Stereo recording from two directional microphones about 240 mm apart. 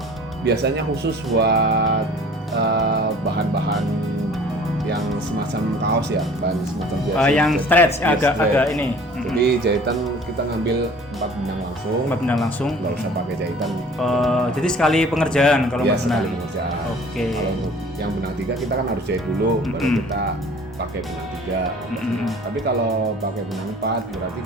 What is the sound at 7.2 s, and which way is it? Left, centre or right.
Speech, centre.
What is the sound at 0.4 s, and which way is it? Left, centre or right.
Music, right.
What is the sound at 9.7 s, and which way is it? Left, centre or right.
Music, right.